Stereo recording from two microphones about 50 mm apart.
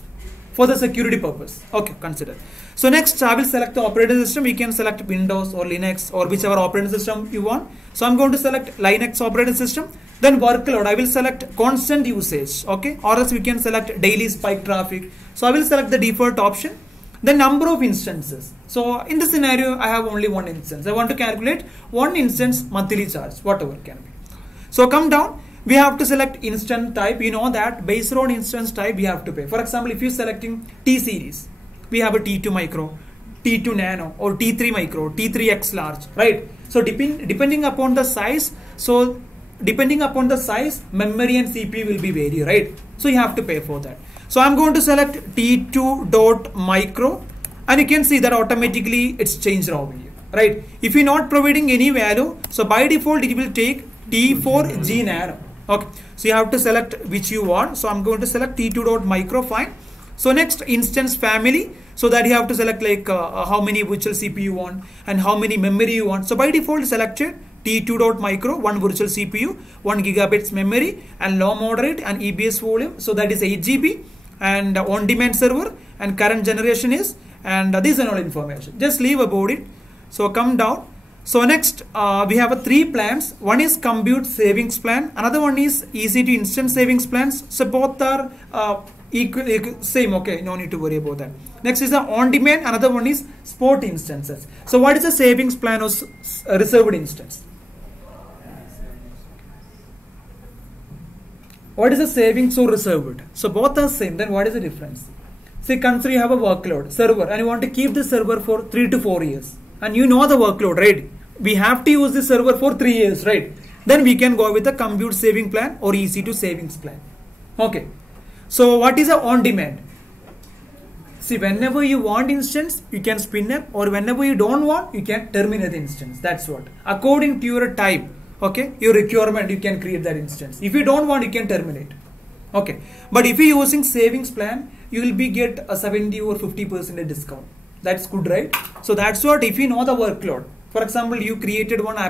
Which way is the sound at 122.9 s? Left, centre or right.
Centre.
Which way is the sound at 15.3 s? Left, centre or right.
Centre.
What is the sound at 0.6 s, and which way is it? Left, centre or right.
A man's voice, centre.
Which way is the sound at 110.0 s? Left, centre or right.
Centre.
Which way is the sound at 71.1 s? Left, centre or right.
Centre.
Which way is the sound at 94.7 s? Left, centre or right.
Centre.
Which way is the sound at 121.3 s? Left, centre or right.
Centre.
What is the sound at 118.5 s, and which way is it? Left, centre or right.
Speech, centre.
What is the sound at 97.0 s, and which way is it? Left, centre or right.
Speech, centre.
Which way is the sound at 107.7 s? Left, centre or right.
Centre.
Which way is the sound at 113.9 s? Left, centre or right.
Centre.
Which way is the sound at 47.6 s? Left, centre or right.
Centre.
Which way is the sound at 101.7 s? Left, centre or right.
Centre.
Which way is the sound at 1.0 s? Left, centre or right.
Centre.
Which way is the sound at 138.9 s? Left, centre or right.
Centre.